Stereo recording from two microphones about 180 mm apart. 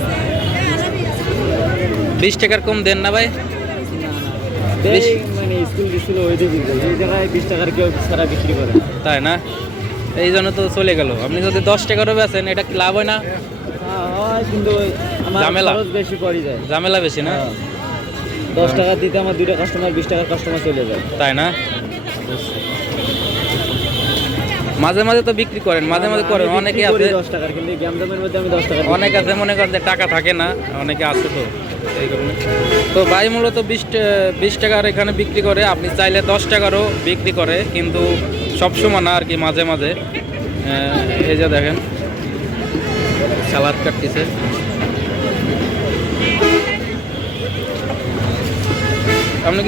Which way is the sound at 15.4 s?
5° right (ahead or behind).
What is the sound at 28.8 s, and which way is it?
Speech, 10° left (ahead or behind).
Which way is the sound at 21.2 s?
Centre (ahead or behind).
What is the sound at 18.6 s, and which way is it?
Speech, 30° right (ahead or behind).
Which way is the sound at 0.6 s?
65° left (ahead or behind).